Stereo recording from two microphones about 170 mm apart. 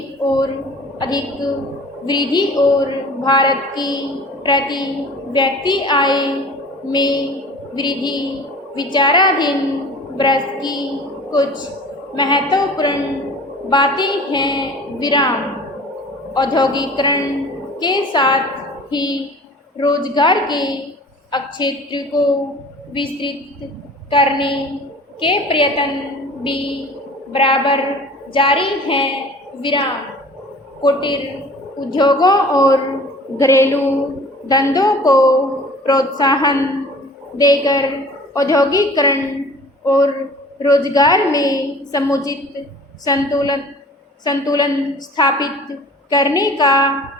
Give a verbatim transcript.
और अधिक वृद्धि और भारत की प्रति व्यक्ति आय में वृद्धि विचाराधीन वर्ष की कुछ महत्वपूर्ण बातें हैं। विराम। औद्योगिकरण के साथ ही रोजगार के क्षेत्र को विस्तृत करने के प्रयत्न भी बराबर जारी हैं। विराम। कुटीर उद्योगों और घरेलू धंधों को प्रोत्साहन देकर औद्योगिकरण और रोजगार में समुचित संतुलन संतुलन स्थापित करने का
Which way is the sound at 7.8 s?
25° left (ahead or behind).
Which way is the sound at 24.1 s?
30° left (ahead or behind).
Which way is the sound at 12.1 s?
25° left (ahead or behind).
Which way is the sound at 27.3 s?
30° left (ahead or behind).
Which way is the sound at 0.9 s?
25° left (ahead or behind).